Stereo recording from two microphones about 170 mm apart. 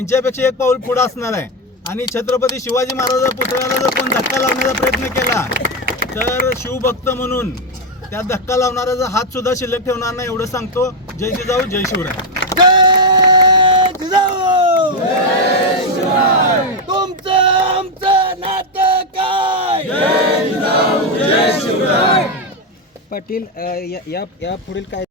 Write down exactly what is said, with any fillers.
त्यांच्यापेक्षा एक पाऊल पुढे असणार आहे आणि छत्रपती शिवाजी महाराजांच्या पुतळ्याला जर कोण धक्का लावण्याचा प्रयत्न केला तर शिवभक्त म्हणून त्या धक्का लावणाऱ्याचा हात सुद्धा शिल्लक ठेवणार नाही एवढं सांगतो. जय जिजाऊ जय शिवराय. जय जिजाऊ जय शिवराय. तुमचं आमचं नातं काय. जय जिजाऊ जय शिवराय. पाटील या या पुढील काय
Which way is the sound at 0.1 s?
15° left (ahead or behind).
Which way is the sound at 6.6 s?
15° left (ahead or behind).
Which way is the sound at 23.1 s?
60° left (ahead or behind).